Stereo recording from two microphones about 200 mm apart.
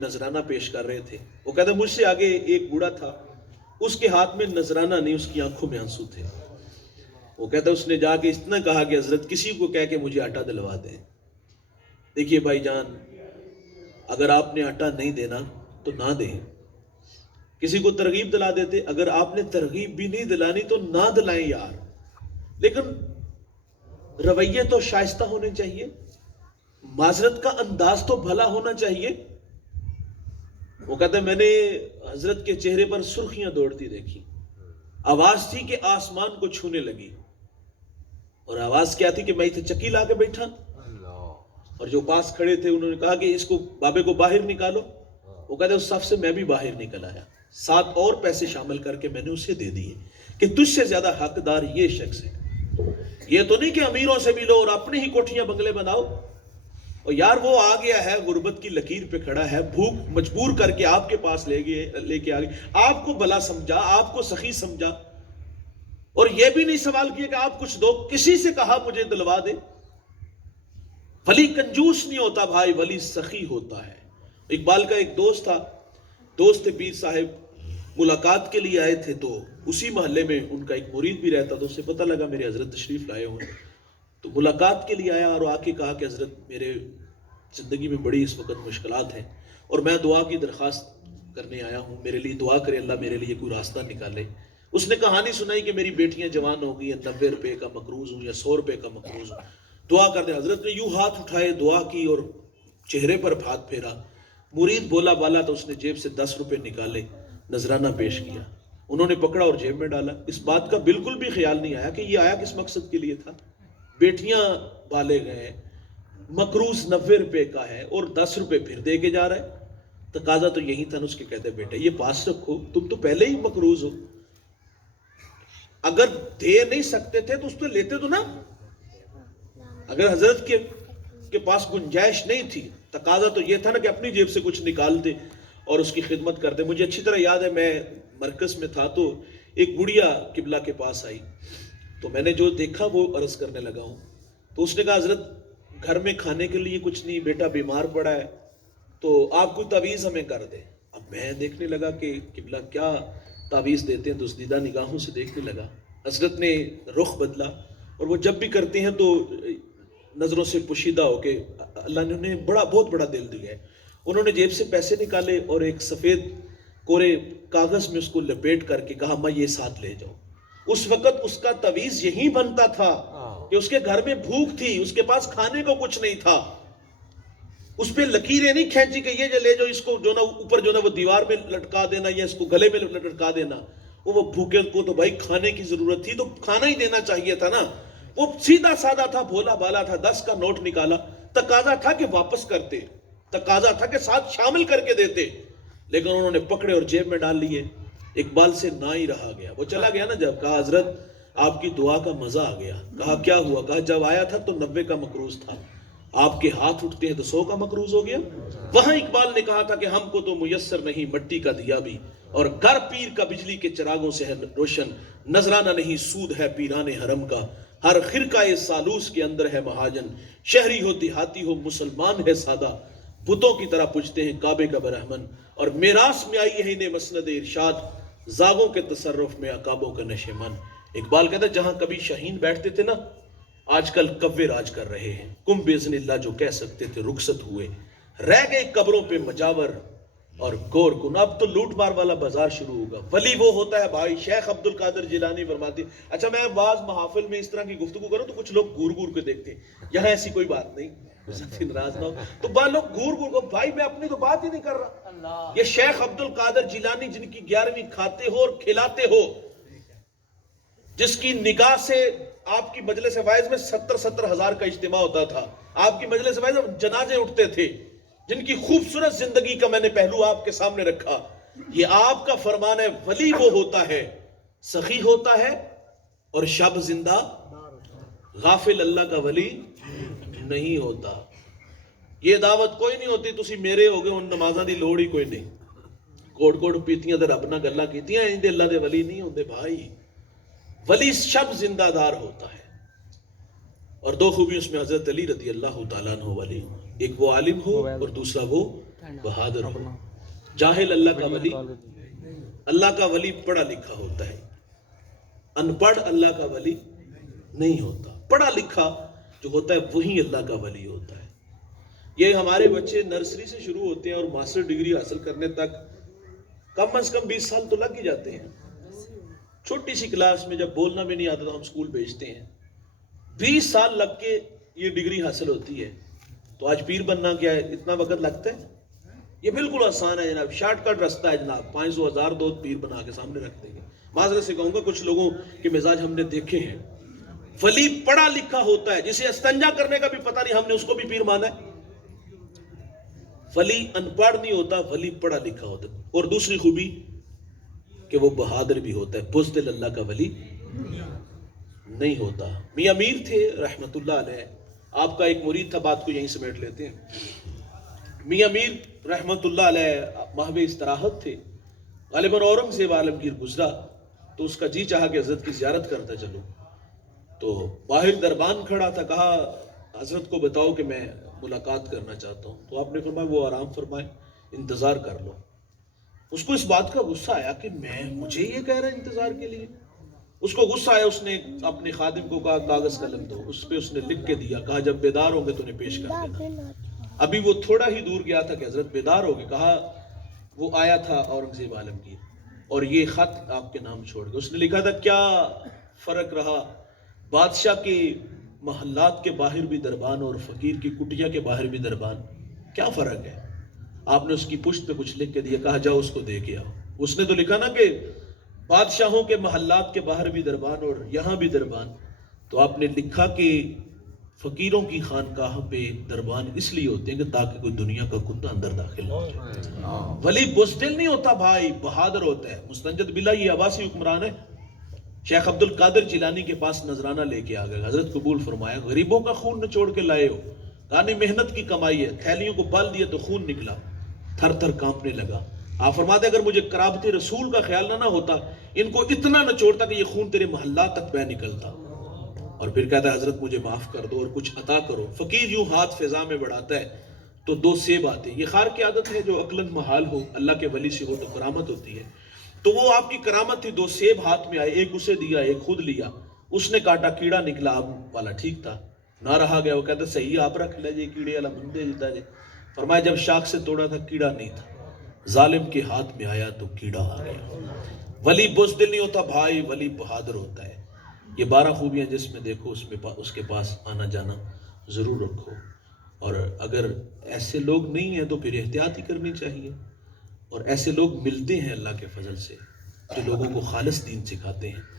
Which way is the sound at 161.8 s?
40° right (ahead or behind).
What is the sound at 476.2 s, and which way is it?
A man's voice, 40° right (ahead or behind).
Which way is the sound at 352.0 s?
40° right (ahead or behind).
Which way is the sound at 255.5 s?
40° right (ahead or behind).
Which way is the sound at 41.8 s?
40° right (ahead or behind).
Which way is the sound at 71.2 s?
40° right (ahead or behind).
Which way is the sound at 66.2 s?
40° right (ahead or behind).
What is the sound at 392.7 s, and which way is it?
A man's voice, 40° right (ahead or behind).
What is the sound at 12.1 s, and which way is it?
A man's voice, 40° right (ahead or behind).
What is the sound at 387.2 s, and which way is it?
A man's voice, 40° right (ahead or behind).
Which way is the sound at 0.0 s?
40° right (ahead or behind).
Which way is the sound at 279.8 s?
40° left (ahead or behind).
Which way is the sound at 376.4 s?
40° right (ahead or behind).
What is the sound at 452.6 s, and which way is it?
A man's voice, 40° right (ahead or behind).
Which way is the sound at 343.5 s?
40° right (ahead or behind).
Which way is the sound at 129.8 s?
40° right (ahead or behind).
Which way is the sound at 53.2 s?
40° right (ahead or behind).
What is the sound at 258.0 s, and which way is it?
A man's voice, 40° right (ahead or behind).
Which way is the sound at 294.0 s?
40° right (ahead or behind).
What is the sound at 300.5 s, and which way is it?
A man's voice, 40° right (ahead or behind).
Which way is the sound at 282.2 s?
40° right (ahead or behind).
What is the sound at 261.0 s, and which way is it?
A man's voice, 40° right (ahead or behind).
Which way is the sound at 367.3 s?
40° right (ahead or behind).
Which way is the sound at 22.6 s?
40° right (ahead or behind).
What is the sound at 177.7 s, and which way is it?
A man's voice, 40° right (ahead or behind).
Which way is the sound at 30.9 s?
40° right (ahead or behind).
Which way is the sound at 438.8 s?
40° right (ahead or behind).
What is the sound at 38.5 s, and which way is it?
A man's voice, 40° right (ahead or behind).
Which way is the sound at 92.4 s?
40° right (ahead or behind).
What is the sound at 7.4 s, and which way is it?
A man's voice, 40° right (ahead or behind).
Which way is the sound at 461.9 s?
40° right (ahead or behind).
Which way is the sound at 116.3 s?
40° right (ahead or behind).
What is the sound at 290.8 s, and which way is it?
A man's voice, 40° right (ahead or behind).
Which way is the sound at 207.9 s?
40° right (ahead or behind).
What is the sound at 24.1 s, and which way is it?
A man's voice, 40° right (ahead or behind).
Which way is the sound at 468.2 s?
40° right (ahead or behind).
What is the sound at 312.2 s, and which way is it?
A man's voice, 40° right (ahead or behind).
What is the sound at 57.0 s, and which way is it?
A man's voice, 40° right (ahead or behind).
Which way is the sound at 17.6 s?
40° right (ahead or behind).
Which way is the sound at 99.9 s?
40° right (ahead or behind).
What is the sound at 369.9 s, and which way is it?
A man's voice, 40° right (ahead or behind).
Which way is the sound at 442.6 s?
40° right (ahead or behind).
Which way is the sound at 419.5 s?
20° right (ahead or behind).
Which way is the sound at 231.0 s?
40° right (ahead or behind).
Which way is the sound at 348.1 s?
40° right (ahead or behind).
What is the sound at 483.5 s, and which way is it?
A man's voice, 40° right (ahead or behind).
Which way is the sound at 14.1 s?
40° right (ahead or behind).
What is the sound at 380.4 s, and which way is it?
A man's voice, 40° right (ahead or behind).